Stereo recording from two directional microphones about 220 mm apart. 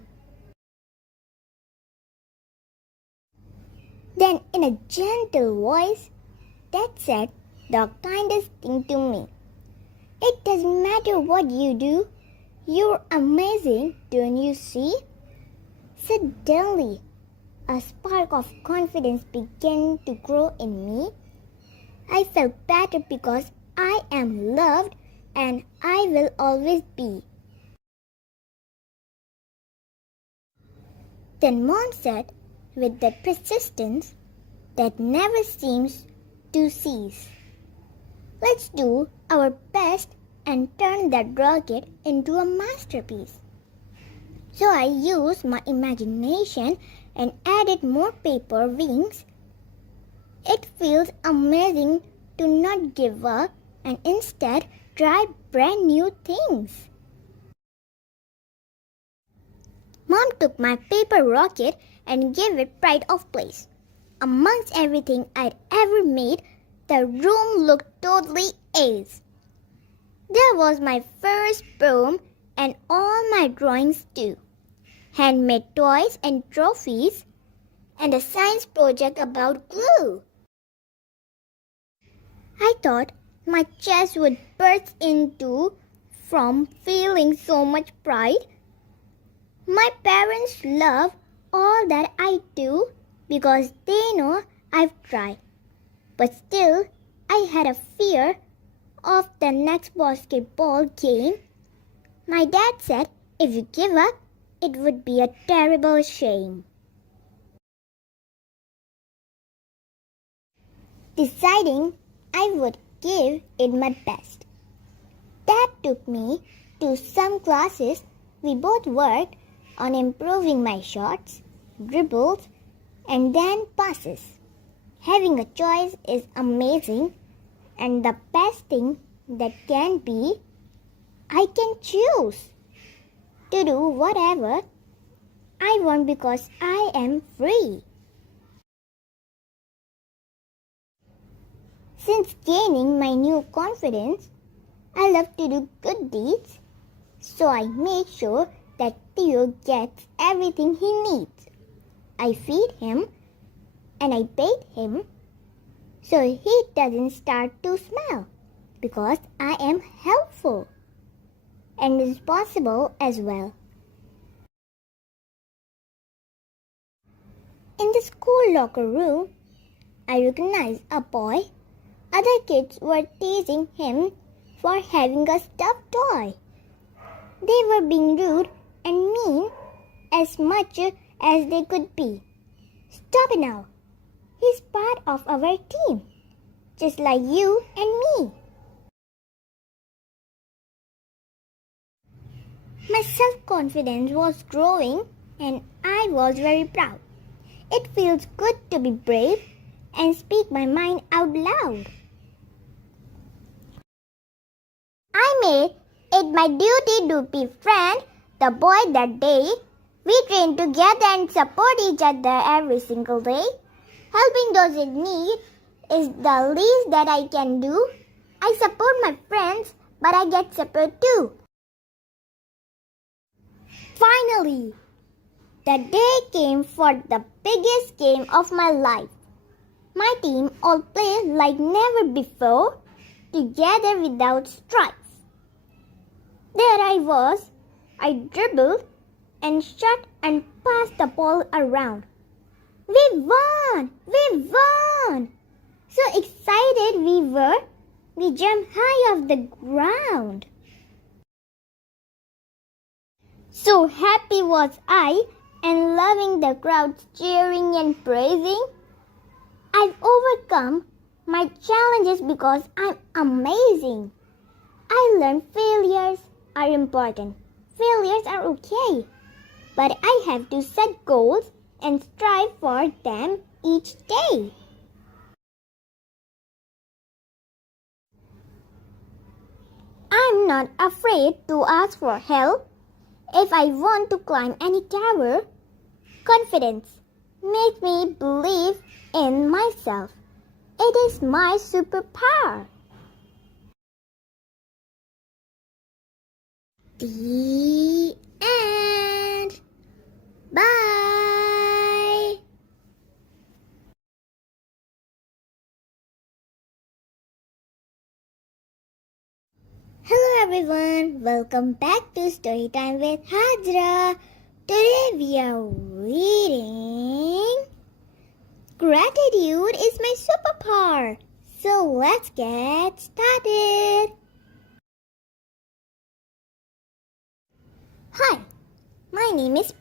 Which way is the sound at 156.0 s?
35° left (ahead or behind).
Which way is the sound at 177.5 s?
30° left (ahead or behind).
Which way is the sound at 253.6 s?
25° left (ahead or behind).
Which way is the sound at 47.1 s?
45° left (ahead or behind).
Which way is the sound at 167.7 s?
30° left (ahead or behind).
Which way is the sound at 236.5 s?
25° left (ahead or behind).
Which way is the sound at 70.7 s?
45° left (ahead or behind).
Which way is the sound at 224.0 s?
40° left (ahead or behind).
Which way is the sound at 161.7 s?
35° left (ahead or behind).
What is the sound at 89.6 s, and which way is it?
A child's voice, 45° left (ahead or behind).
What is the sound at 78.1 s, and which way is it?
A child's voice, 45° left (ahead or behind).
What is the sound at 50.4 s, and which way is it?
A child's voice, 45° left (ahead or behind).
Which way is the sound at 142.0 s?
30° left (ahead or behind).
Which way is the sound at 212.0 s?
10° right (ahead or behind).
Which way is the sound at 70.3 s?
45° left (ahead or behind).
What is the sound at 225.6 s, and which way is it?
A child's voice, 35° left (ahead or behind).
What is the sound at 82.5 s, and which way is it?
A child's voice, 45° left (ahead or behind).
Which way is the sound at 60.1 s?
45° left (ahead or behind).